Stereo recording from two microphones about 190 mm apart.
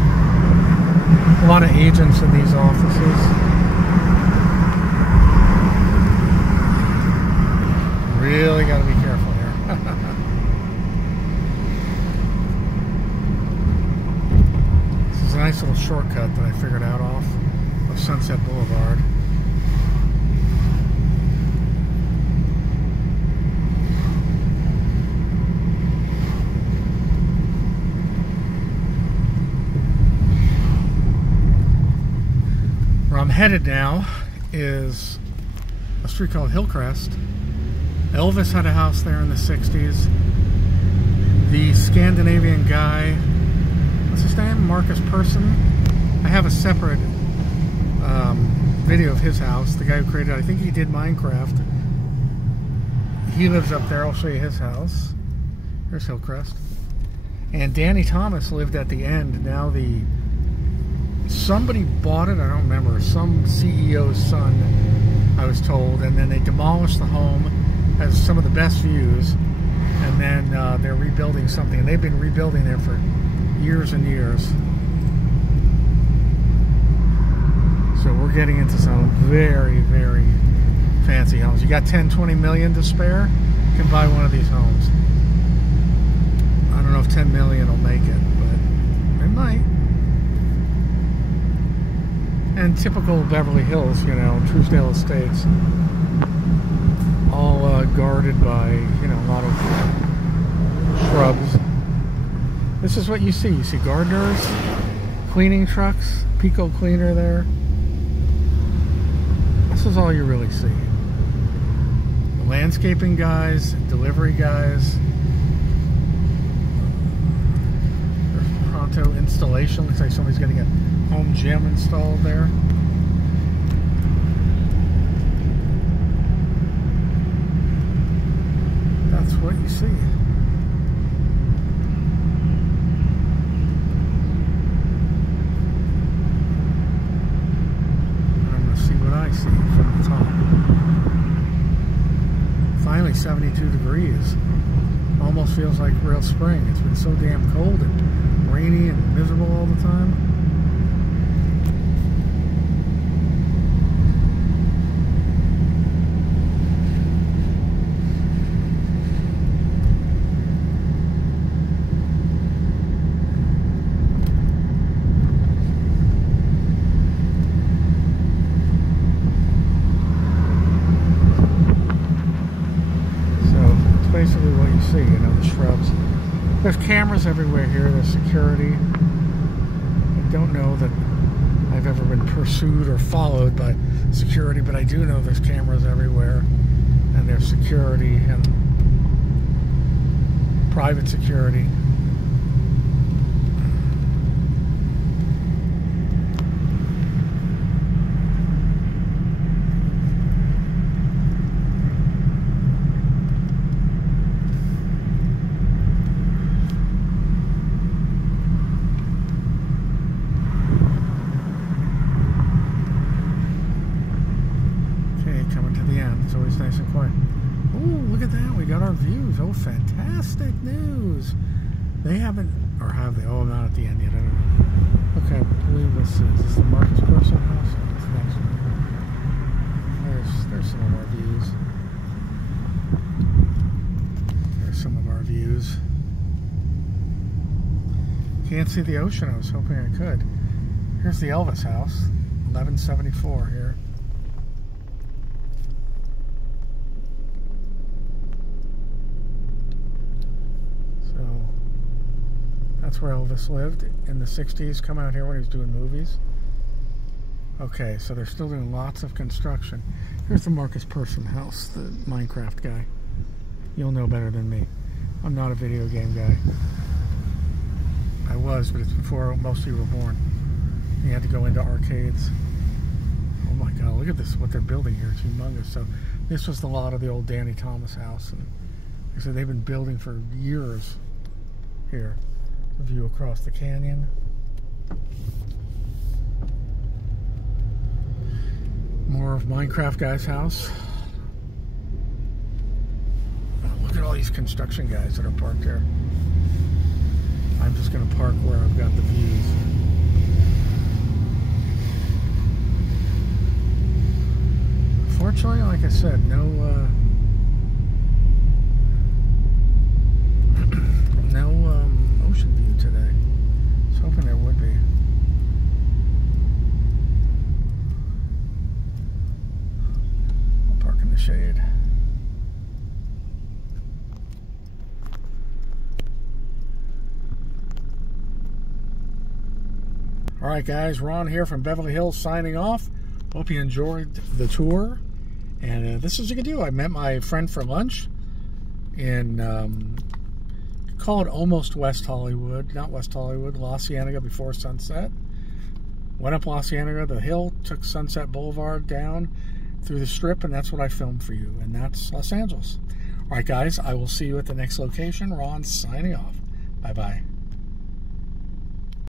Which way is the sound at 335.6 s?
5° left (ahead or behind).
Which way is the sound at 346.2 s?
5° left (ahead or behind).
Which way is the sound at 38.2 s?
5° left (ahead or behind).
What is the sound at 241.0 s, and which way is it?
Speech, 5° right (ahead or behind).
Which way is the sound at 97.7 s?
10° right (ahead or behind).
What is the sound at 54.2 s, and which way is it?
Speech, 15° left (ahead or behind).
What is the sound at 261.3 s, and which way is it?
Speech, 20° right (ahead or behind).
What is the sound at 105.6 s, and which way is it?
Speech, 10° right (ahead or behind).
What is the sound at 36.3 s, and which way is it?
A man's voice, centre (ahead or behind).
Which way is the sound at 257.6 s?
15° right (ahead or behind).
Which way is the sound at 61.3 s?
Centre (ahead or behind).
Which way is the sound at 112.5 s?
5° right (ahead or behind).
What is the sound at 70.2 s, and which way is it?
Speech, 10° right (ahead or behind).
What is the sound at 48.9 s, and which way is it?
Speech, centre (ahead or behind).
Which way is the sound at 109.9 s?
5° right (ahead or behind).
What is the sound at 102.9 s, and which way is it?
Speech, 5° right (ahead or behind).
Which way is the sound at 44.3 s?
10° left (ahead or behind).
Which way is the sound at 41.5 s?
10° left (ahead or behind).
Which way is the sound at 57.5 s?
5° right (ahead or behind).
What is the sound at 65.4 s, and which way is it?
Speech, 10° right (ahead or behind).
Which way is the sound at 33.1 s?
Centre (ahead or behind).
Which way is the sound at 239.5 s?
Centre (ahead or behind).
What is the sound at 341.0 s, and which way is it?
Speech, 5° left (ahead or behind).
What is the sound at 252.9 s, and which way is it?
Speech, 10° right (ahead or behind).